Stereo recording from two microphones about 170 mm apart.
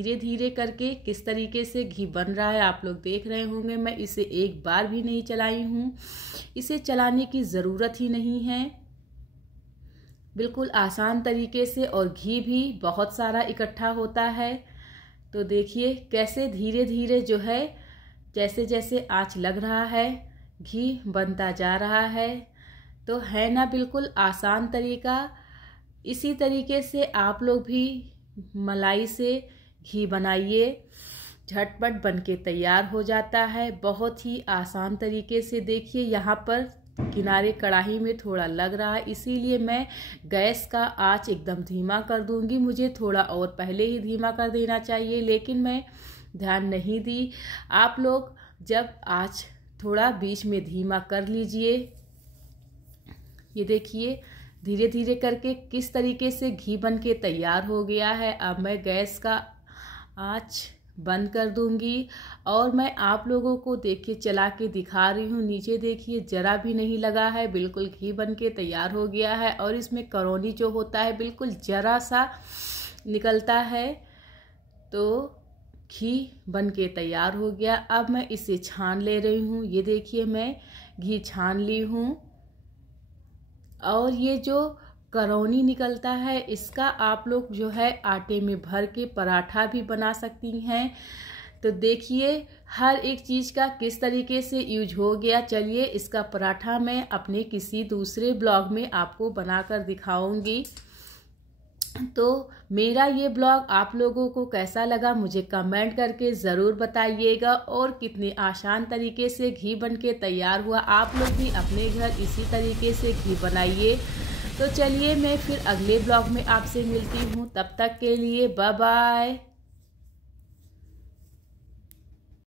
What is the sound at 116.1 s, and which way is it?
A woman's voice, 20° right (ahead or behind).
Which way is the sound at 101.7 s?
20° right (ahead or behind).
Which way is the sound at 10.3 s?
25° right (ahead or behind).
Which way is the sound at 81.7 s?
20° right (ahead or behind).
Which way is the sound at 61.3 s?
20° right (ahead or behind).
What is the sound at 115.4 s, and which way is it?
A woman's voice, centre (ahead or behind).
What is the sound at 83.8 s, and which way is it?
A woman's voice, 20° right (ahead or behind).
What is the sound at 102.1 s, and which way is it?
A woman's voice, 20° right (ahead or behind).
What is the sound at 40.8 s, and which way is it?
A woman's voice, 20° right (ahead or behind).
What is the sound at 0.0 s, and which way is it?
A woman's voice, 20° right (ahead or behind).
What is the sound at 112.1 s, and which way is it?
A woman's voice, centre (ahead or behind).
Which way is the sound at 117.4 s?
20° right (ahead or behind).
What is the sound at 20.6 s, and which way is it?
Speech, 20° right (ahead or behind).